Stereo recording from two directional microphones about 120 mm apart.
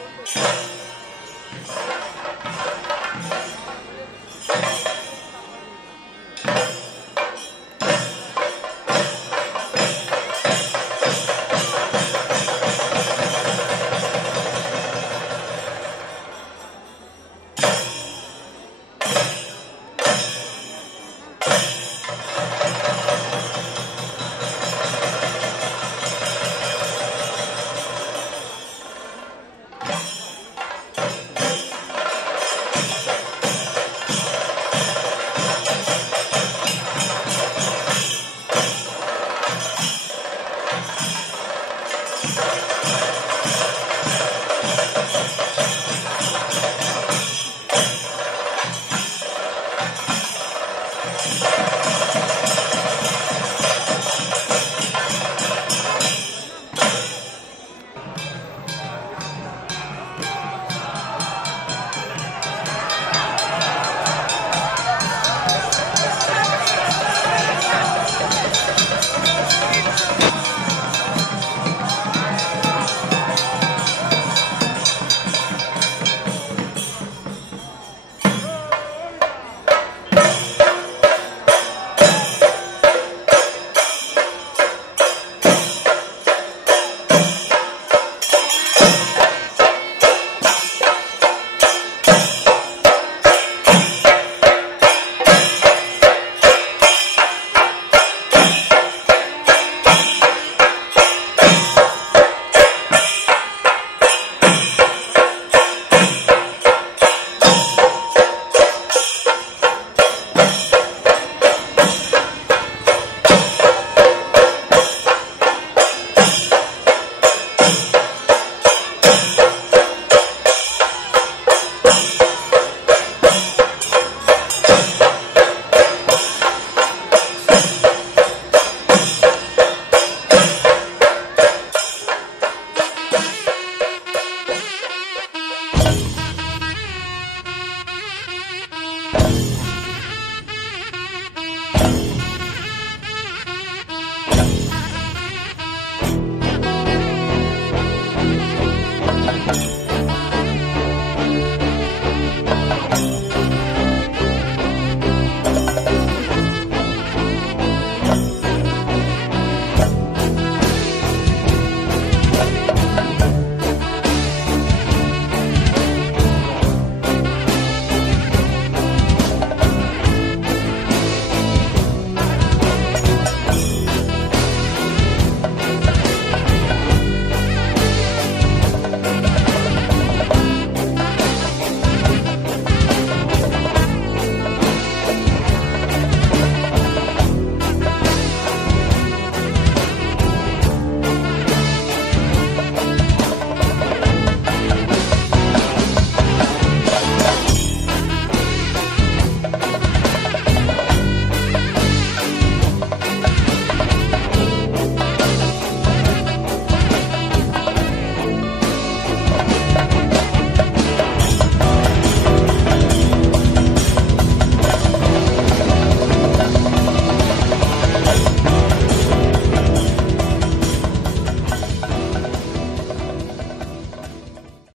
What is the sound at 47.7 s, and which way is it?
Music, 5° right (ahead or behind).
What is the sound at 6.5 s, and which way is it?
Music, 5° right (ahead or behind).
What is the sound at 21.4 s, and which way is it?
Music, centre (ahead or behind).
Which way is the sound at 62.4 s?
10° right (ahead or behind).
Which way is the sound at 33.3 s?
Centre (ahead or behind).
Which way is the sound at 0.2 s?
10° right (ahead or behind).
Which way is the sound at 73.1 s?
30° right (ahead or behind).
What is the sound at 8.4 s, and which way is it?
Music, 5° right (ahead or behind).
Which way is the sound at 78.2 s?
35° right (ahead or behind).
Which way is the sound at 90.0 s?
25° right (ahead or behind).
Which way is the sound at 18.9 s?
Centre (ahead or behind).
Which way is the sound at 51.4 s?
5° right (ahead or behind).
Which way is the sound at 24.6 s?
Centre (ahead or behind).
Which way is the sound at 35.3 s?
Centre (ahead or behind).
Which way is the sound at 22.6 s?
Centre (ahead or behind).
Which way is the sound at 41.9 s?
5° right (ahead or behind).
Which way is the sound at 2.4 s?
5° right (ahead or behind).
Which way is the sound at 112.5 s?
20° right (ahead or behind).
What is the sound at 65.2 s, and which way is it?
Music, 30° right (ahead or behind).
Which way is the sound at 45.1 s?
5° right (ahead or behind).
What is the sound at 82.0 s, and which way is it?
Music, 35° right (ahead or behind).